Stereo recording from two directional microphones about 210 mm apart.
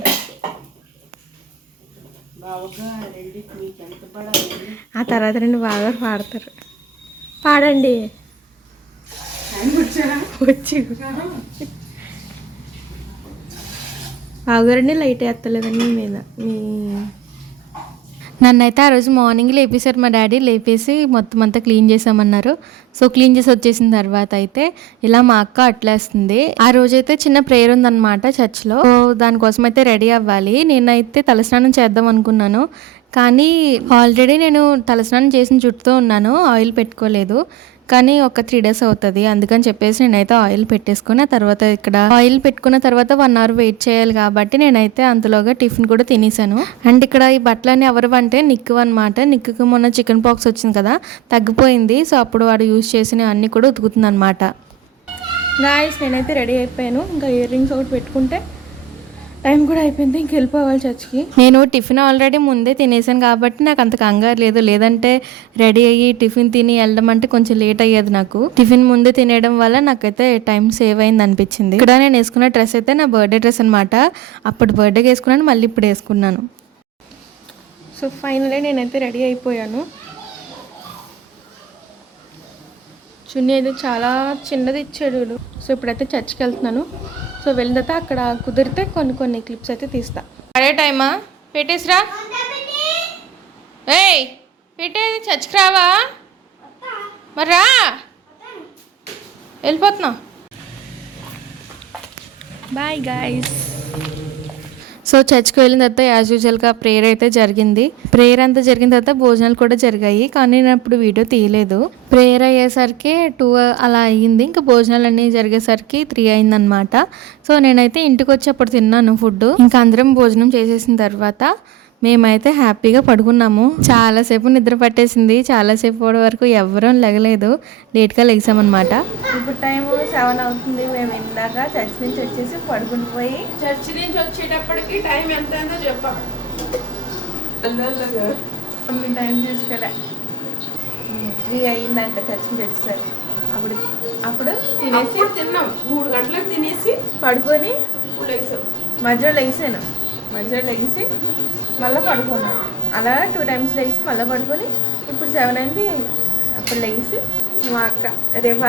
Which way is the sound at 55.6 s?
5° left (ahead or behind).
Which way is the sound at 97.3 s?
5° right (ahead or behind).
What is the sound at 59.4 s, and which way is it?
A woman's voice, 5° left (ahead or behind).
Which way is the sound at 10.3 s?
5° right (ahead or behind).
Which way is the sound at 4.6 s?
10° left (ahead or behind).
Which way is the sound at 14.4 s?
5° right (ahead or behind).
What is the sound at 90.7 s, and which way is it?
A woman's voice, centre (ahead or behind).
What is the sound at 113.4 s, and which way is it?
A woman's voice, 55° right (ahead or behind).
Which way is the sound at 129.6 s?
15° left (ahead or behind).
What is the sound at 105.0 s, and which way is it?
A woman's voice, 50° right (ahead or behind).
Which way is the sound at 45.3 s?
55° right (ahead or behind).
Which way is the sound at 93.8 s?
5° right (ahead or behind).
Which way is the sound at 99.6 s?
5° right (ahead or behind).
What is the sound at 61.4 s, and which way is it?
A woman's voice, 55° right (ahead or behind).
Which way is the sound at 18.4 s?
55° right (ahead or behind).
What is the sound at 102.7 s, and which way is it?
Speech, centre (ahead or behind).